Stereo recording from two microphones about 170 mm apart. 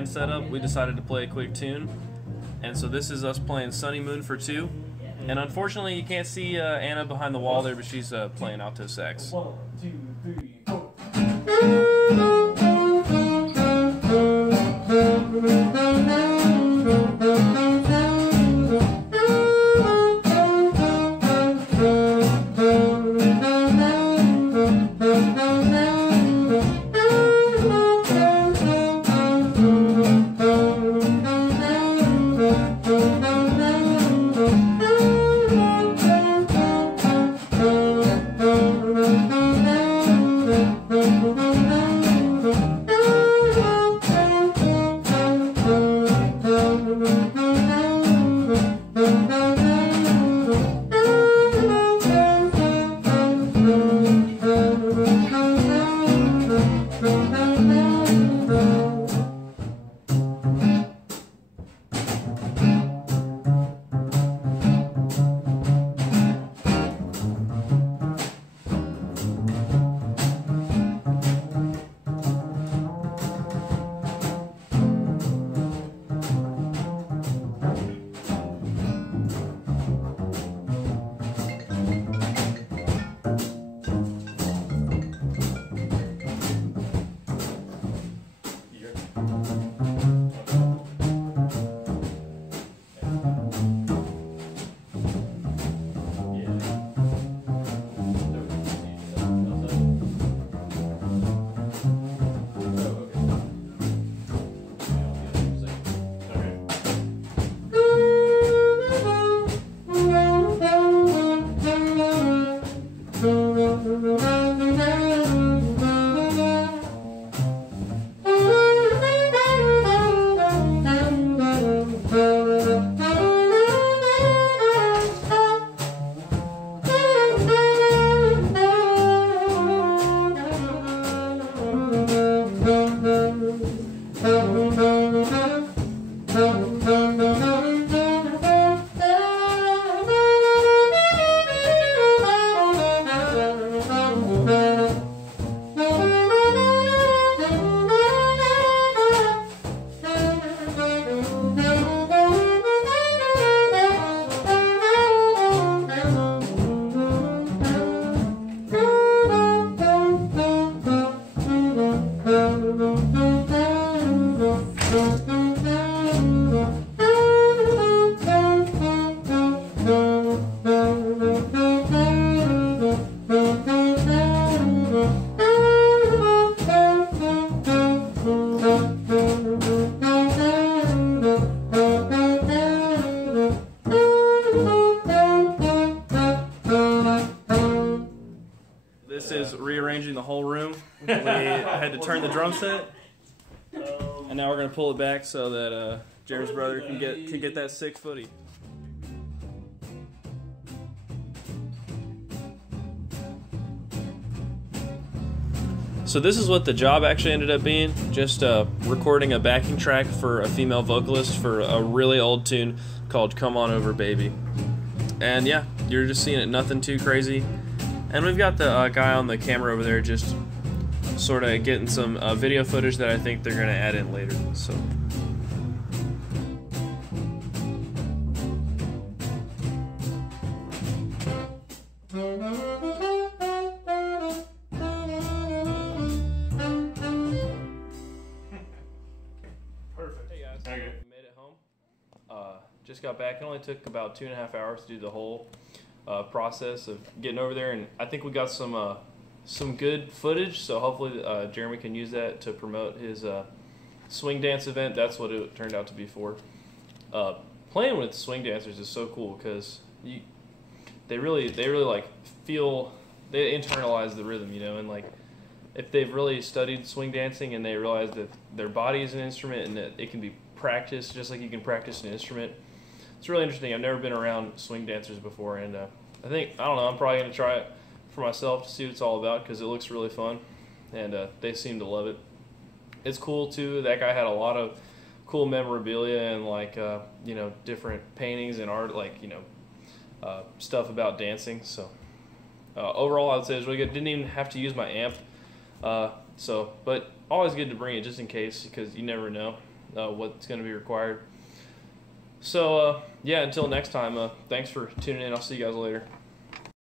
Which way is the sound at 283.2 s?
Centre (ahead or behind).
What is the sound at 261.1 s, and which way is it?
Speech, centre (ahead or behind).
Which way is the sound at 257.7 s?
Centre (ahead or behind).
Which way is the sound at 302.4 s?
Centre (ahead or behind).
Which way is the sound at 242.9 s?
Centre (ahead or behind).